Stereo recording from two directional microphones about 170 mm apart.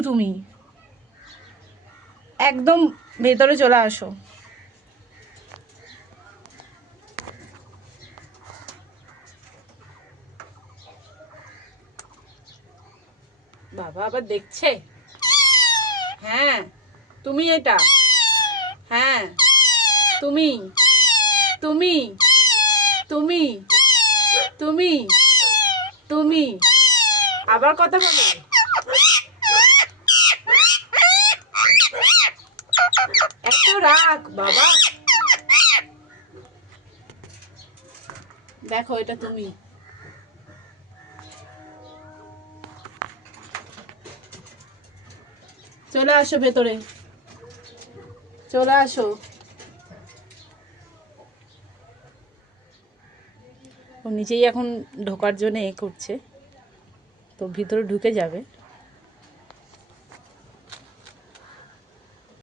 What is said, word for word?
তুমি একদম ভেতরে চলে আসো। বাবা আবার দেখছে। হ্যাঁ তুমি এটা, হ্যাঁ তুমি তুমি তুমি তুমি তুমি আবার কথা বলো। এত রাগ বাবা। দেখো এটা তুমি। চলে আসো ভেতরে, চলে আসো। ও নিজেই এখন ঢোকার জন্য এ করছে, তো ভিতরে ঢুকে যাবে।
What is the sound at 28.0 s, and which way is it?
Dog, 20° left (ahead or behind).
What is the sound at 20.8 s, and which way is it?
Cat, 25° left (ahead or behind).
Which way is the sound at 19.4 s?
25° left (ahead or behind).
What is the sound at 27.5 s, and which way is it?
Speech, 35° right (ahead or behind).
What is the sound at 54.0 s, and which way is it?
A woman's voice, centre (ahead or behind).